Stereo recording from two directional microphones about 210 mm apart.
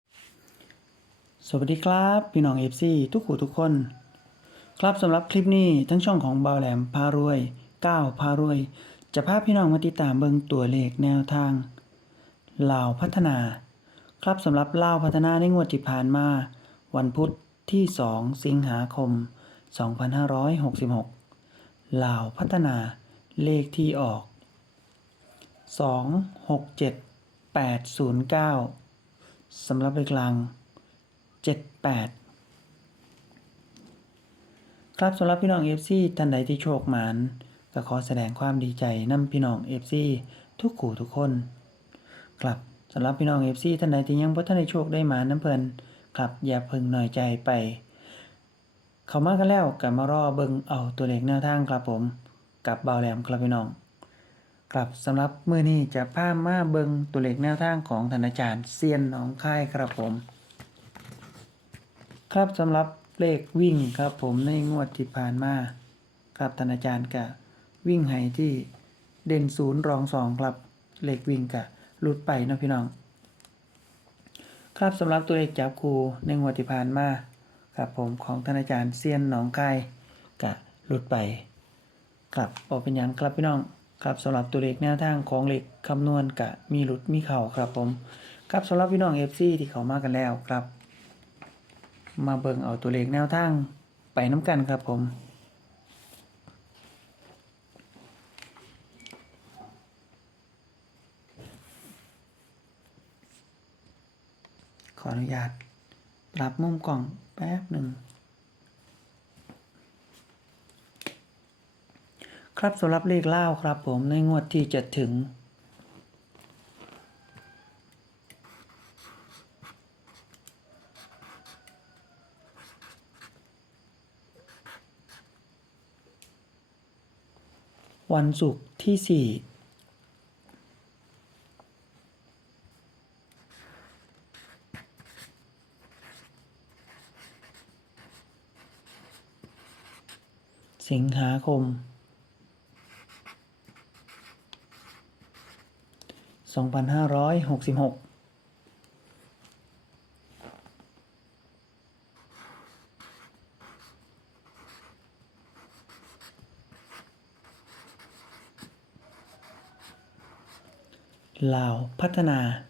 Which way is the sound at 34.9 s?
25° left (ahead or behind).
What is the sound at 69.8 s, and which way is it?
Speech, 15° left (ahead or behind).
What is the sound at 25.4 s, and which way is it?
Speech, 25° left (ahead or behind).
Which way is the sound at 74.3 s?
20° left (ahead or behind).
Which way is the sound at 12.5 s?
25° left (ahead or behind).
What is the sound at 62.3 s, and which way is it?
Speech, 25° left (ahead or behind).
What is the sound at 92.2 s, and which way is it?
Speech, 5° left (ahead or behind).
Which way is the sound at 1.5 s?
25° left (ahead or behind).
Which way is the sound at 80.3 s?
25° left (ahead or behind).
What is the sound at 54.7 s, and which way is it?
Speech, 15° left (ahead or behind).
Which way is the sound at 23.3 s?
25° left (ahead or behind).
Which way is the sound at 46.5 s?
25° left (ahead or behind).